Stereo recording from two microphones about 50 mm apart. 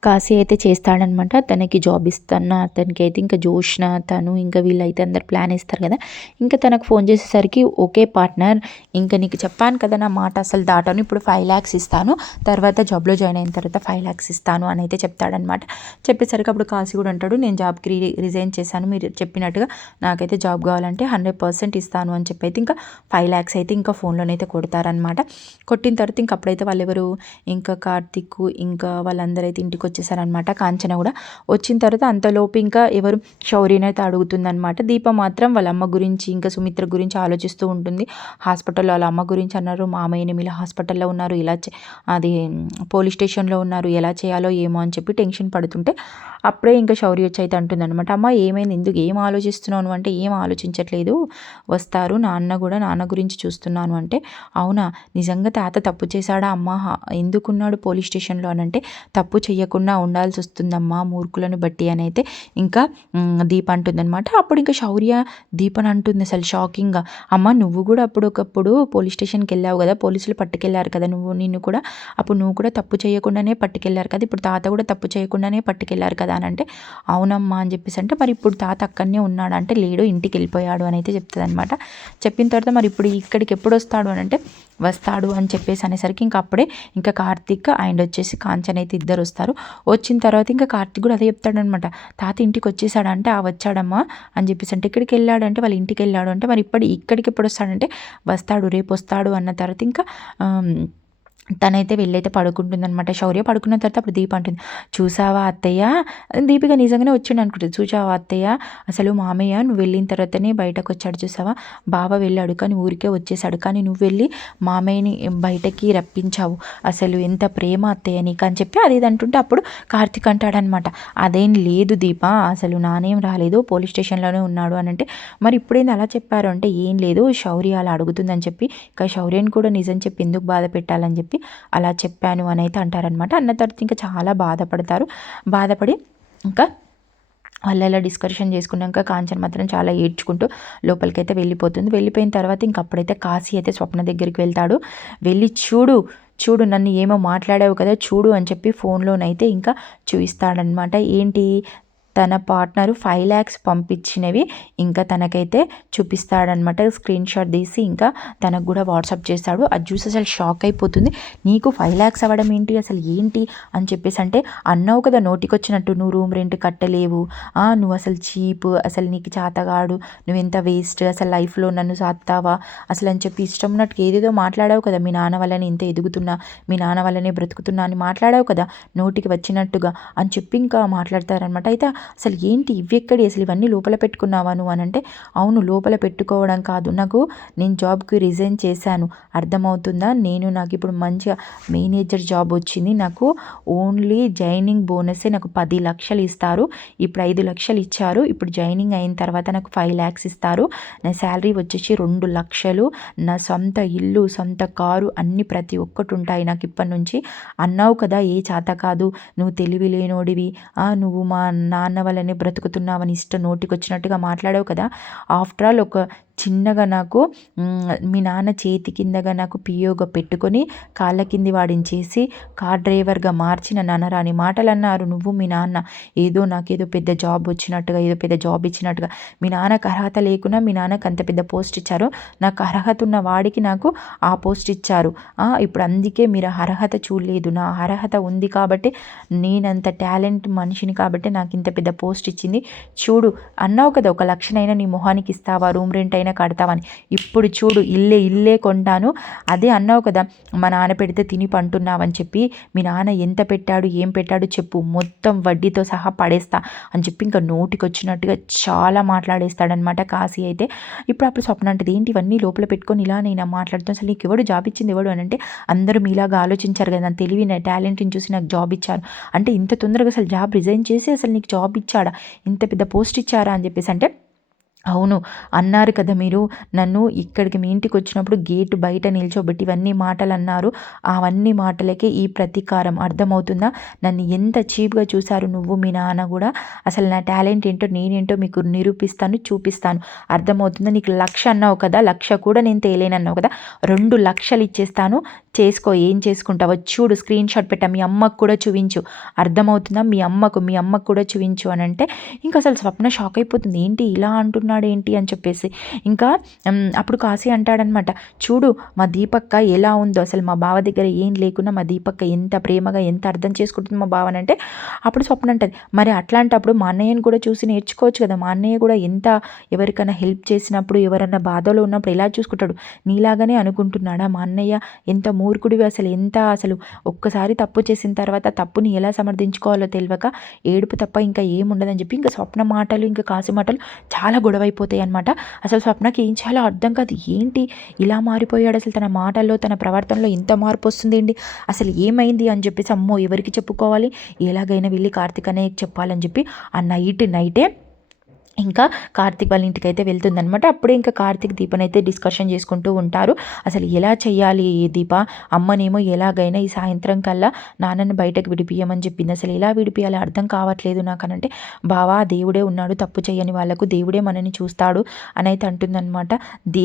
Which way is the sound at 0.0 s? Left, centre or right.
Left.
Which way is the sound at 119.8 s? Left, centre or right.
Left.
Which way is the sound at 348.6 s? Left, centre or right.
Left.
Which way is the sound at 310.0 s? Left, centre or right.
Left.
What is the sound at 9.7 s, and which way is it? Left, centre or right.
Speech, left.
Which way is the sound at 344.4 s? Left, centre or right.
Left.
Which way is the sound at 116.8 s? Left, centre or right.
Left.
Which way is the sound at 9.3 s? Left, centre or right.
Centre.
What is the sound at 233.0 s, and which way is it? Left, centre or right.
Speech, left.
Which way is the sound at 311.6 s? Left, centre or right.
Left.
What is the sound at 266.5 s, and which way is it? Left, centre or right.
Speech, left.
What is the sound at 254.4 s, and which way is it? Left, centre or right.
Speech, left.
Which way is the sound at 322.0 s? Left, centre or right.
Left.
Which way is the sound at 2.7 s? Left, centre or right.
Left.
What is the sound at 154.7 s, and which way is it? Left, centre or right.
Speech, left.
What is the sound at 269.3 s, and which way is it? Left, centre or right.
A woman's voice, left.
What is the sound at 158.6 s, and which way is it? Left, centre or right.
Speech, centre.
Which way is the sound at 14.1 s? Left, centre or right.
Left.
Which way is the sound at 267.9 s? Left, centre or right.
Left.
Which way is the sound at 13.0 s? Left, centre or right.
Left.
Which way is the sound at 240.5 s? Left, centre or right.
Left.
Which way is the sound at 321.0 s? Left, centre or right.
Left.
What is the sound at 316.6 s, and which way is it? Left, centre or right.
A woman's voice, left.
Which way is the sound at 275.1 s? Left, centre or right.
Left.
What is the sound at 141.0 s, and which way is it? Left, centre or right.
Speech, left.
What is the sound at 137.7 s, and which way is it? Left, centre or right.
Speech, left.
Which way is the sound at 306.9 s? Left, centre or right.
Left.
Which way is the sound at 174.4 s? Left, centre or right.
Left.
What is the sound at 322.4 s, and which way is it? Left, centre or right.
Speech, left.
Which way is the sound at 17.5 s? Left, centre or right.
Left.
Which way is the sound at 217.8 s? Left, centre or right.
Left.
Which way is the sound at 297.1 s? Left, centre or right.
Left.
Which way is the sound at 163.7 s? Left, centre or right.
Left.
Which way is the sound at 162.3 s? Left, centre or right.
Left.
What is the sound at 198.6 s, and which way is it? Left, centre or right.
Speech, left.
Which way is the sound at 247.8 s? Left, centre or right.
Left.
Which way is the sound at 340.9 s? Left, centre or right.
Left.